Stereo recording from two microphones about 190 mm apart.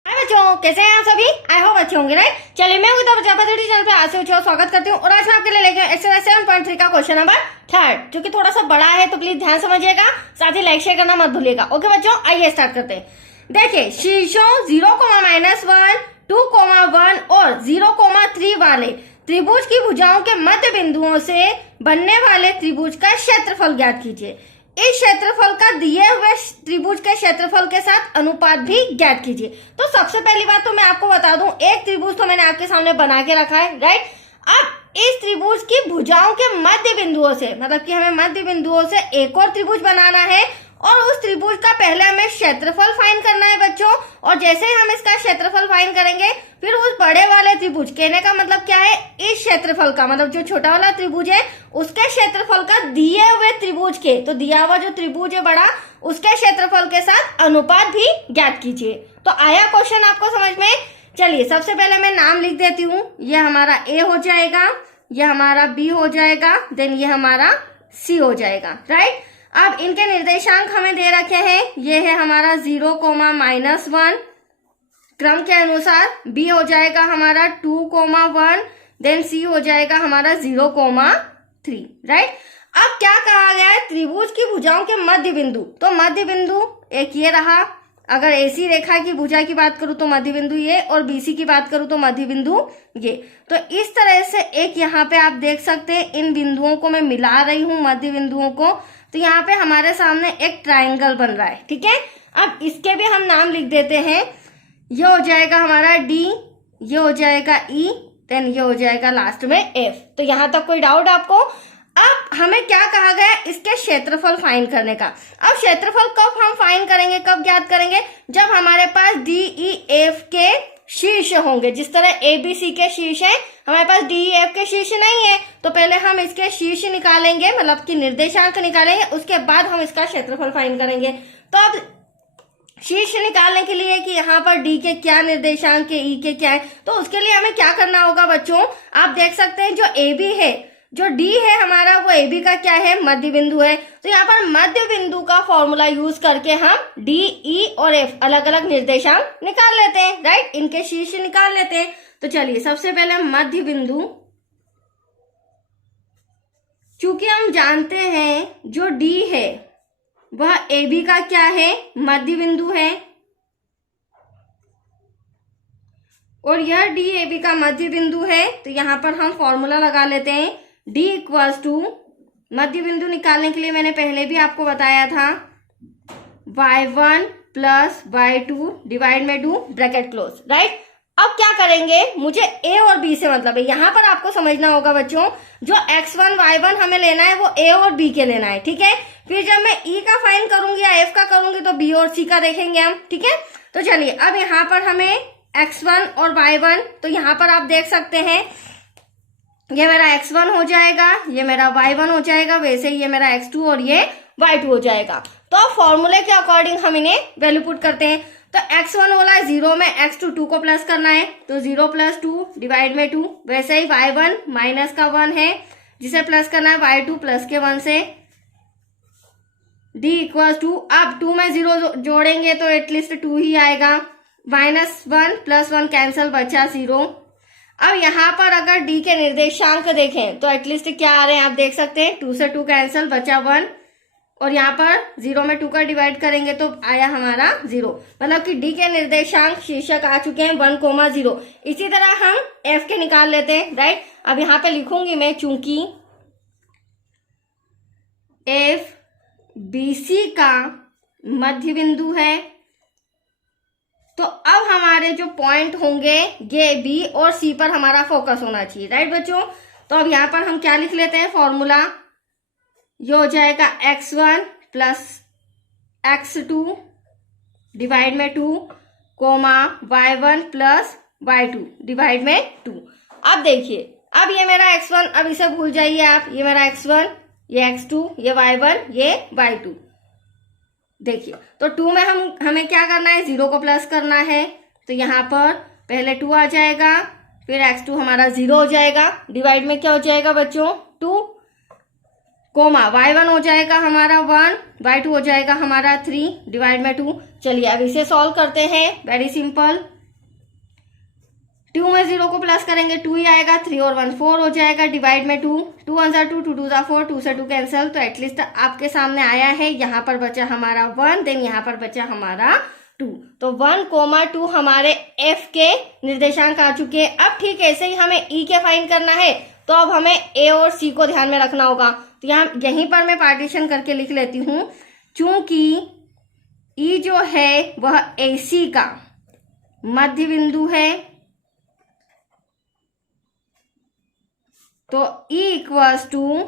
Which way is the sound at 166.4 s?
55° left (ahead or behind).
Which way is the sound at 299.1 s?
50° left (ahead or behind).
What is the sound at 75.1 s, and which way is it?
A woman's voice, 50° left (ahead or behind).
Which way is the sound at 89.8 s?
55° left (ahead or behind).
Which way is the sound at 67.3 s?
50° left (ahead or behind).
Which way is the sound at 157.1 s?
55° left (ahead or behind).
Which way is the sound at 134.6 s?
40° left (ahead or behind).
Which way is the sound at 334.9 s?
55° left (ahead or behind).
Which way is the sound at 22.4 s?
45° left (ahead or behind).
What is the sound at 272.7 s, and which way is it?
A woman's voice, 35° left (ahead or behind).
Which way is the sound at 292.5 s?
55° left (ahead or behind).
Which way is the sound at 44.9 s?
45° left (ahead or behind).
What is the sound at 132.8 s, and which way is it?
A woman's voice, 40° left (ahead or behind).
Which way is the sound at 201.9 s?
55° left (ahead or behind).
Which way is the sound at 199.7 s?
50° left (ahead or behind).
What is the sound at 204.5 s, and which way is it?
A woman's voice, 35° left (ahead or behind).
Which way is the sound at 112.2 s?
45° left (ahead or behind).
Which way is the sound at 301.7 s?
55° left (ahead or behind).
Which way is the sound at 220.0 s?
55° left (ahead or behind).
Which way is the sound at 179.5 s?
50° left (ahead or behind).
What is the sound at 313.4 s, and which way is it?
A woman's voice, 35° left (ahead or behind).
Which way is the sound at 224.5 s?
55° left (ahead or behind).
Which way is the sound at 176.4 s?
55° left (ahead or behind).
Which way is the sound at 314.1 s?
35° left (ahead or behind).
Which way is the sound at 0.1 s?
40° left (ahead or behind).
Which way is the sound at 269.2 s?
55° left (ahead or behind).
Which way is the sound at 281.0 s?
50° left (ahead or behind).